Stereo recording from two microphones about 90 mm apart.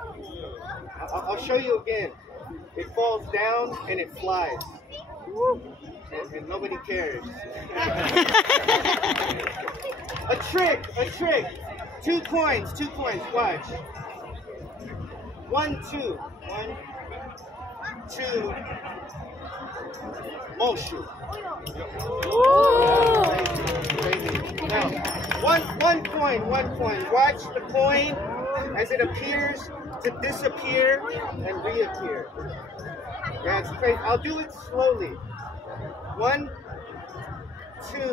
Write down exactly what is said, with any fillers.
I'll show you again. It falls down and it flies. And, and nobody cares. A trick, a trick. Two coins, two coins, watch. One, two. One, two. Moshu. Now, one, one coin, one coin. Watch the coin as it appears to disappear and reappear. Yeah, it's crazy. I'll do it slowly. One, two.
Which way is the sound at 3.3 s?
35° right (ahead or behind).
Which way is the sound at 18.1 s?
35° right (ahead or behind).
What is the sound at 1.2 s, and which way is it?
A man's voice, 30° right (ahead or behind).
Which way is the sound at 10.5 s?
35° right (ahead or behind).